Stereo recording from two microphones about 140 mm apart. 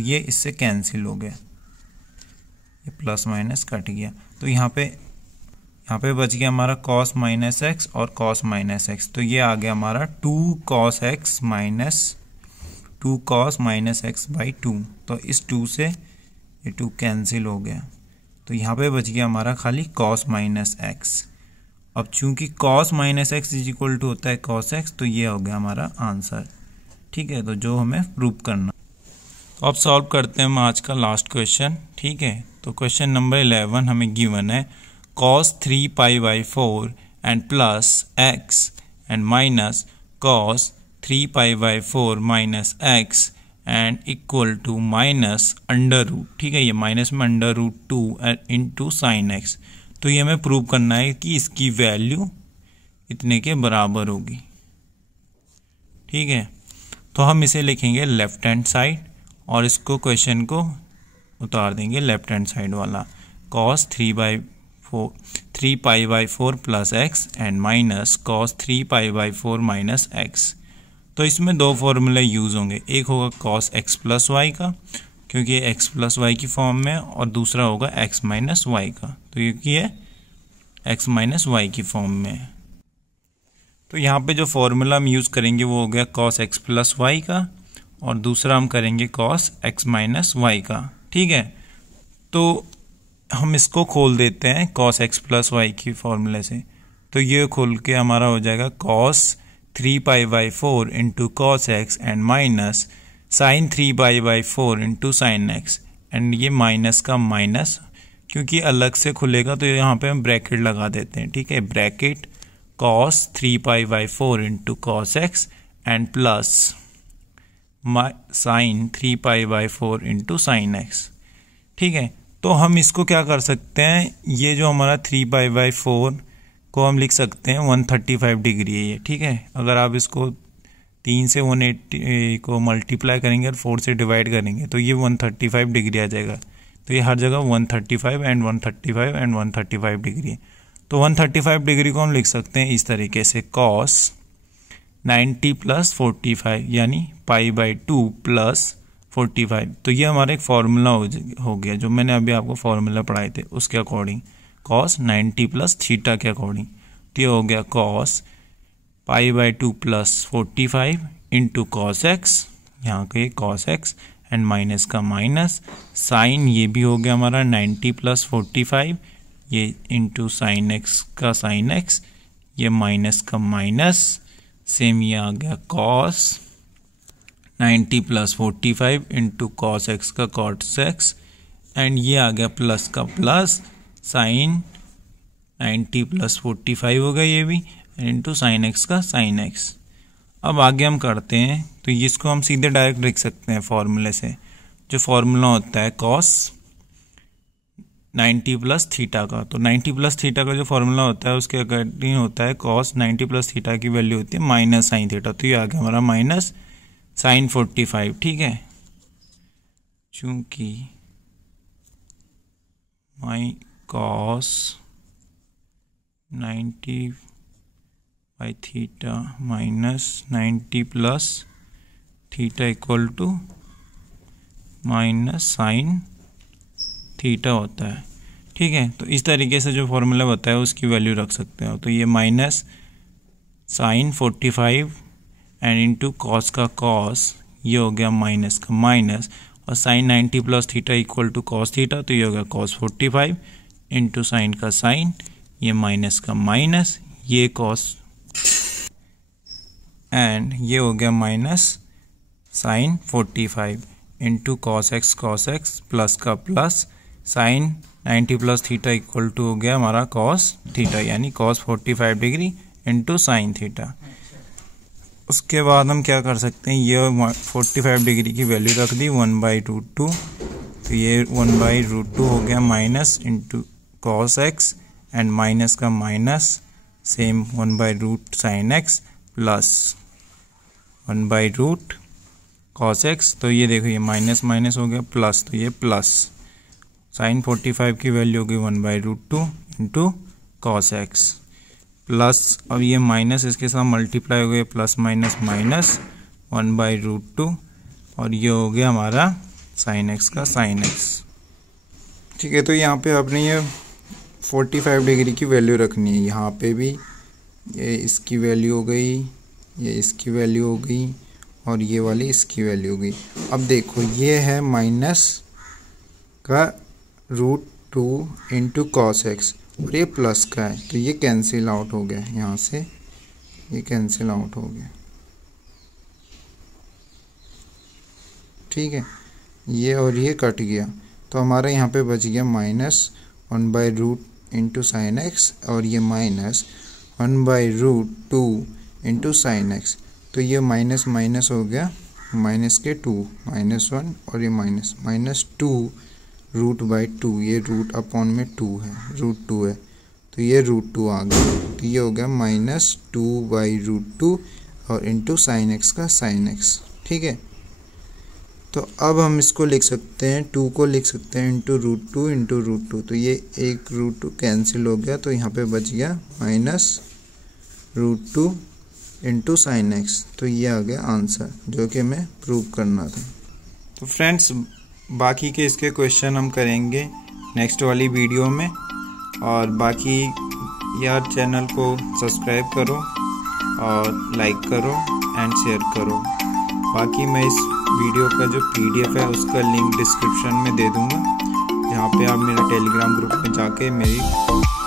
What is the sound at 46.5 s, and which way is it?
Speech, 10° right (ahead or behind).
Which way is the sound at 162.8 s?
15° right (ahead or behind).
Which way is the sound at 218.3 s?
15° right (ahead or behind).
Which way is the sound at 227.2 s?
10° right (ahead or behind).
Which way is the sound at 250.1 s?
15° right (ahead or behind).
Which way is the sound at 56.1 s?
15° right (ahead or behind).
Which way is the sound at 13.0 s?
15° right (ahead or behind).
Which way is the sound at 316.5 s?
10° right (ahead or behind).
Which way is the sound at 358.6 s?
5° right (ahead or behind).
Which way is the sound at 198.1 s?
20° right (ahead or behind).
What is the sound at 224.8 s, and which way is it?
Speech, 10° right (ahead or behind).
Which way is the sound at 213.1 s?
25° right (ahead or behind).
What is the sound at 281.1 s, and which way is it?
Speech, 15° right (ahead or behind).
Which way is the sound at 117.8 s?
15° right (ahead or behind).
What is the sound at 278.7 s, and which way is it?
Speech, 15° right (ahead or behind).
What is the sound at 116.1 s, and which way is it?
Speech, 10° right (ahead or behind).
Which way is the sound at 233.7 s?
15° right (ahead or behind).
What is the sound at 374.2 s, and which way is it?
Speech, 10° right (ahead or behind).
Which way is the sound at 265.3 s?
20° right (ahead or behind).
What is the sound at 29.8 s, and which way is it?
Speech, 15° right (ahead or behind).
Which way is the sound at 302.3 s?
10° right (ahead or behind).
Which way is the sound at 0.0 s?
10° right (ahead or behind).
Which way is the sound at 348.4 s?
5° right (ahead or behind).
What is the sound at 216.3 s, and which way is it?
Speech, 10° right (ahead or behind).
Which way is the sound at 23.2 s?
10° right (ahead or behind).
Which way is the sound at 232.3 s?
15° right (ahead or behind).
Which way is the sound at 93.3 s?
15° right (ahead or behind).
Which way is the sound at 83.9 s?
15° right (ahead or behind).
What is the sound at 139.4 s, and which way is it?
A man's voice, 15° right (ahead or behind).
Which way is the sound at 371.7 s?
5° right (ahead or behind).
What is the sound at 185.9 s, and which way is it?
Speech, 15° right (ahead or behind).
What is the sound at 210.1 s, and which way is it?
Speech, 10° right (ahead or behind).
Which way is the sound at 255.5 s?
15° right (ahead or behind).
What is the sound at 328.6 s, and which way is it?
A man's voice, 10° right (ahead or behind).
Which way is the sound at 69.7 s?
10° right (ahead or behind).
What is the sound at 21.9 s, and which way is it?
Speech, 15° right (ahead or behind).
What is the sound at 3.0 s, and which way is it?
Speech, 5° right (ahead or behind).